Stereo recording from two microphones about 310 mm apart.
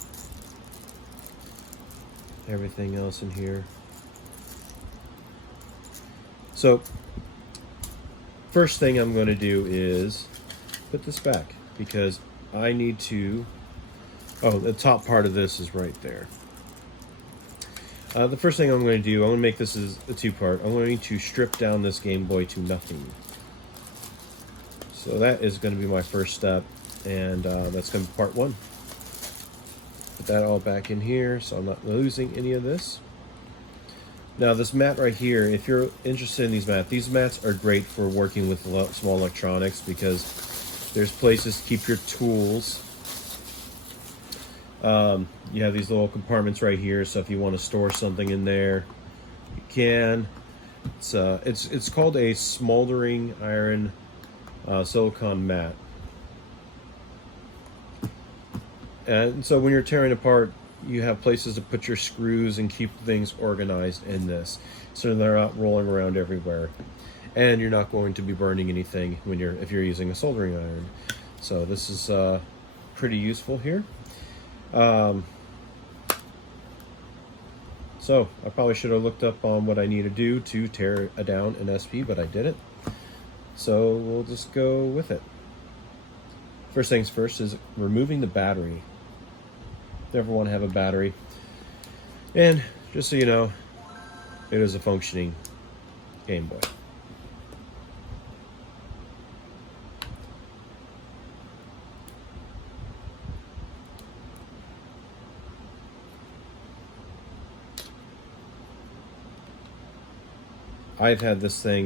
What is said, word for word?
everything else in here. So first thing I'm going to do is put this back, because I need to, oh, the top part of this is right there. Uh, the first thing I'm going to do, I'm going to make this as a two-part. I'm going to strip down this Game Boy to nothing. So that is going to be my first step, and uh, that's going to be part one. Put that all back in here so I'm not losing any of this. Now this mat right here, if you're interested in these mats, these mats are great for working with small electronics, because there's places to keep your tools. Um, you have these little compartments right here, so if you want to store something in there, you can. It's uh, it's it's called a smoldering iron uh, silicone mat. And so when you're tearing apart, you have places to put your screws and keep things organized in this, so they're not rolling around everywhere, and you're not going to be burning anything when you're if you're using a soldering iron. So this is uh, pretty useful here. Um, so I probably should have looked up on what I need to do to tear down an S P, but I didn't. So we'll just go with it. First things first is removing the battery. Never want to have a battery. And just so you know, it is a functioning Game Boy. I've had this thing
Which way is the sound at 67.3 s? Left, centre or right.
Left.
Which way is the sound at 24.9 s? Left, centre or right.
Left.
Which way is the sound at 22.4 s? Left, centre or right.
Left.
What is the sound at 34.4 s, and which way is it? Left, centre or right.
Speech, left.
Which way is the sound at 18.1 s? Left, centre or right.
Left.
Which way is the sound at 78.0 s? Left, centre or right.
Left.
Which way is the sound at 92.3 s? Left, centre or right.
Left.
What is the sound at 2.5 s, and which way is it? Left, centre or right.
Speech, left.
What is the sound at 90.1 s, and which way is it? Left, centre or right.
Speech, left.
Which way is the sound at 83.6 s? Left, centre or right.
Left.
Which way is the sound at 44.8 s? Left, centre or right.
Left.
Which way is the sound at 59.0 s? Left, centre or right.
Left.